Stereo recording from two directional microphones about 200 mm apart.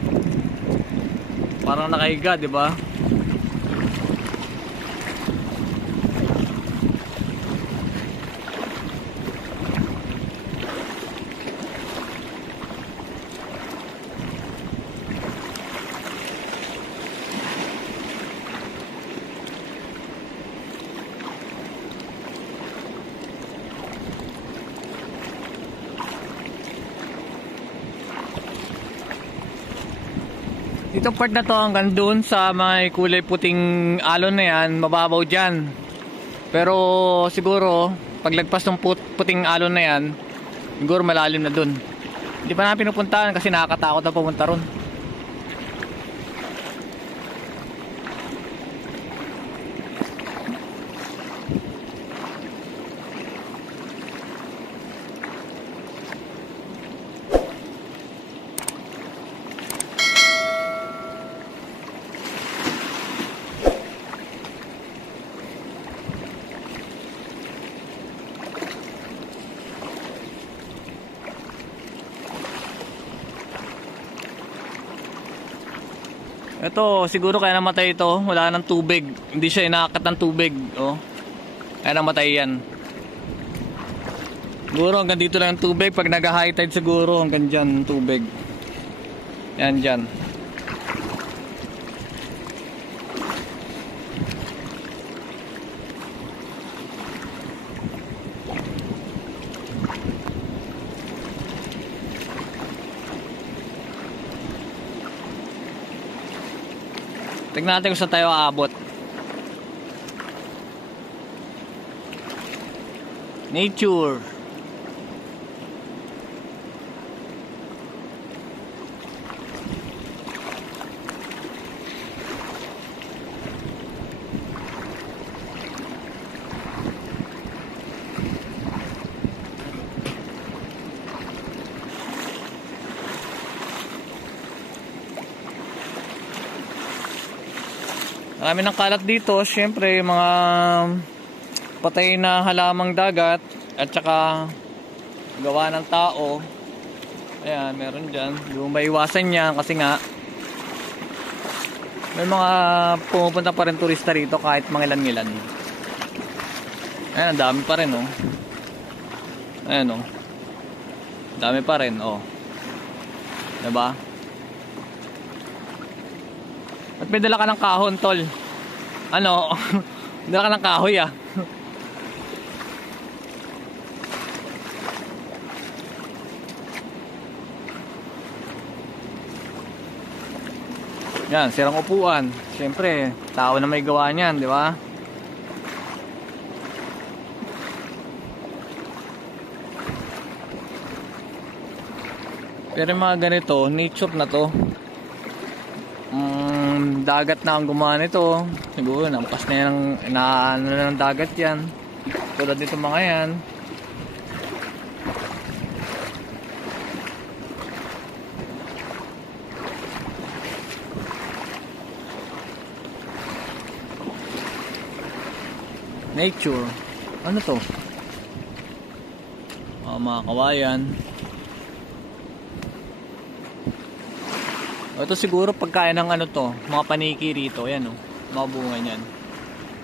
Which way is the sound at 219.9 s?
30° right (ahead or behind).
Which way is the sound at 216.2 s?
15° right (ahead or behind).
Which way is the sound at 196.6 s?
15° right (ahead or behind).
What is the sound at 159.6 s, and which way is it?
Speech, centre (ahead or behind).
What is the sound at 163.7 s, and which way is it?
Speech, centre (ahead or behind).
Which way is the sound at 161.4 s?
Centre (ahead or behind).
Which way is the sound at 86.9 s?
40° right (ahead or behind).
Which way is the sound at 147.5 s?
5° left (ahead or behind).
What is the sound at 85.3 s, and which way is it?
Speech, 20° right (ahead or behind).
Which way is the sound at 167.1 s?
10° left (ahead or behind).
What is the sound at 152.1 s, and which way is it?
Speech, 5° right (ahead or behind).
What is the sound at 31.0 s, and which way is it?
Speech, 10° left (ahead or behind).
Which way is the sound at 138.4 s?
5° left (ahead or behind).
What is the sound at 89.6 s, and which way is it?
Speech, centre (ahead or behind).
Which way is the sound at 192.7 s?
25° right (ahead or behind).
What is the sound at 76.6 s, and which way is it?
Speech, 10° right (ahead or behind).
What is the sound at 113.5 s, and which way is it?
Speech, centre (ahead or behind).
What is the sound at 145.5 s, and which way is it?
Speech, 5° left (ahead or behind).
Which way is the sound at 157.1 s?
10° right (ahead or behind).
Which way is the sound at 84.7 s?
30° right (ahead or behind).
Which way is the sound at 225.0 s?
20° right (ahead or behind).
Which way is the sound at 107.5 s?
Centre (ahead or behind).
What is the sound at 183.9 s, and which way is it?
Speech, 5° left (ahead or behind).